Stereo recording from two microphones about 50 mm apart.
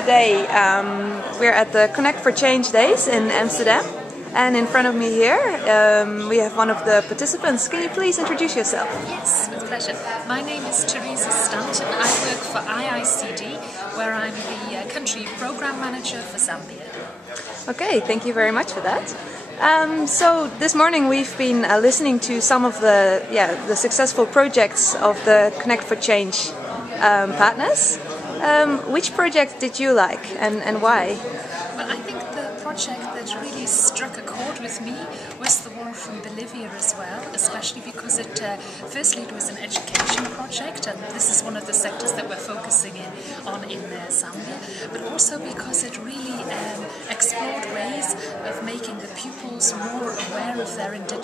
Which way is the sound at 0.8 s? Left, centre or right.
Centre.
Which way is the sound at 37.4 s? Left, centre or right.
Centre.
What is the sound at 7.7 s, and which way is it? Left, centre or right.
A woman's voice, centre.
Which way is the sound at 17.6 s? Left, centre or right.
Centre.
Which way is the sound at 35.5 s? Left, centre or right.
Centre.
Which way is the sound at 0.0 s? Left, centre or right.
Centre.